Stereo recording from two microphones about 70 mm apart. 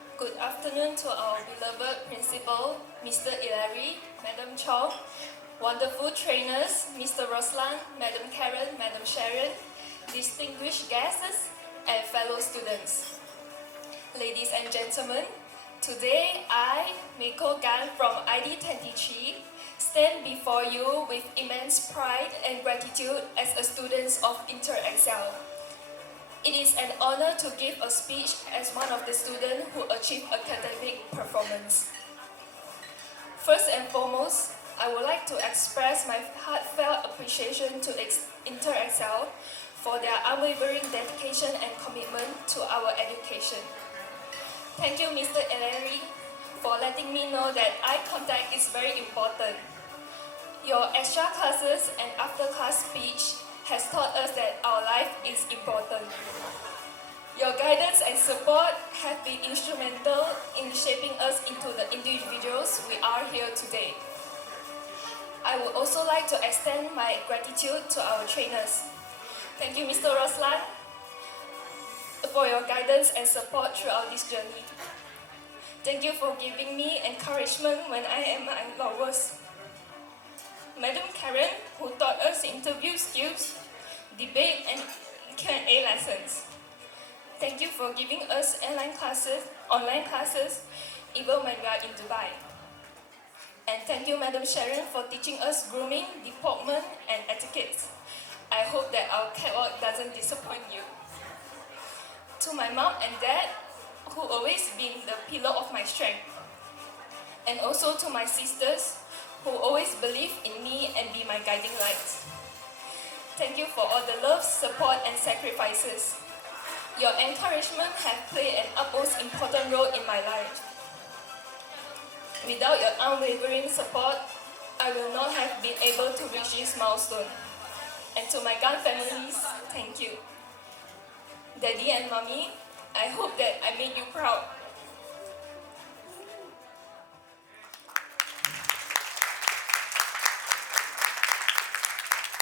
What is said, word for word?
Good afternoon to our beloved Principal, Mister Ilari, Madam Chong, wonderful trainers, Mister Roslan, Madam Karen, Madam Sharon, distinguished guests, and fellow students. Ladies and gentlemen, today I, Meko Gan from I D twenty-three, stand before you with immense pride and gratitude as a student of InterExcel. It is an honor to give a speech as one of the students who achieved academic performance. First and foremost, I would like to express my heartfelt appreciation to InterExcel for their unwavering dedication and commitment to our education. Thank you, Mister Ellery, for letting me know that eye contact is very important. Your extra classes and after-class speech has taught us that our life is important. Your guidance and support have been instrumental in shaping us into the individuals we are here today. I would also like to extend my gratitude to our trainers. Thank you, Mister Roslan, for your guidance and support throughout this journey. Thank you for giving me encouragement when I am at my lowest. Madam Karen, who taught us interview skills, debate and Q and A lessons. Thank you for giving us online classes, online classes, even when we are in Dubai. And thank you, Madam Sharon, for teaching us grooming, deportment, and etiquette. I hope that our catwalk doesn't disappoint you. To my mom and dad, who always been the pillar of my strength. And also to my sisters, who always believe in me and be my guiding light. Thank you for all the love, support, and sacrifices. Your encouragement has played an utmost important role in my life. Without your unwavering support, I will not have been able to reach this milestone. And to my Gan families, thank you. Daddy and Mommy, I hope that I made you proud.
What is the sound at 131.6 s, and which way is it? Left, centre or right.
A woman's voice, left.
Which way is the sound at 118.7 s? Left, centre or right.
Left.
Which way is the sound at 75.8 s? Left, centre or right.
Left.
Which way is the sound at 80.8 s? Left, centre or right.
Left.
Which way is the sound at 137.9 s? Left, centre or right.
Left.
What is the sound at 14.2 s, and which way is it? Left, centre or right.
Speech, left.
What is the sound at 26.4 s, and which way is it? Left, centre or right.
A woman's voice, left.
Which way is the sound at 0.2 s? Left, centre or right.
Left.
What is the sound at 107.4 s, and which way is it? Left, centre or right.
A woman's voice, left.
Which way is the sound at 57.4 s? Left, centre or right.
Left.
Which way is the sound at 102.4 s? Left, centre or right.
Left.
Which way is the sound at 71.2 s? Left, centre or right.
Left.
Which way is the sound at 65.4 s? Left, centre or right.
Left.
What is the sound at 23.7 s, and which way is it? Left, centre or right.
A woman's voice, left.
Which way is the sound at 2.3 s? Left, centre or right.
Left.